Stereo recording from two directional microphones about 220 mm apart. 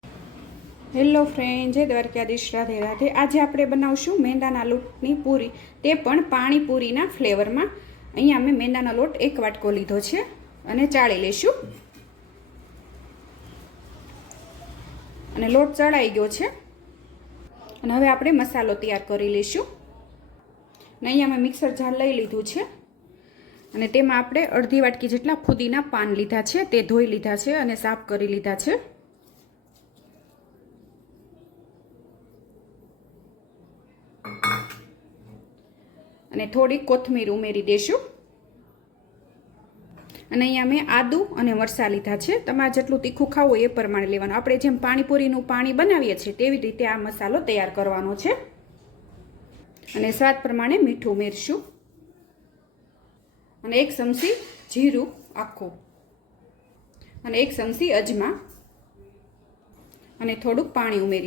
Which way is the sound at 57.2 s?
40° left (ahead or behind).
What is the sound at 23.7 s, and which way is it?
A woman's voice, 50° left (ahead or behind).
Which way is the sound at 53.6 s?
40° left (ahead or behind).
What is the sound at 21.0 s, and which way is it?
A woman's voice, 35° left (ahead or behind).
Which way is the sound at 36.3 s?
35° left (ahead or behind).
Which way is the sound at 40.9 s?
40° left (ahead or behind).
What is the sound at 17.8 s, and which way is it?
A woman's voice, 30° left (ahead or behind).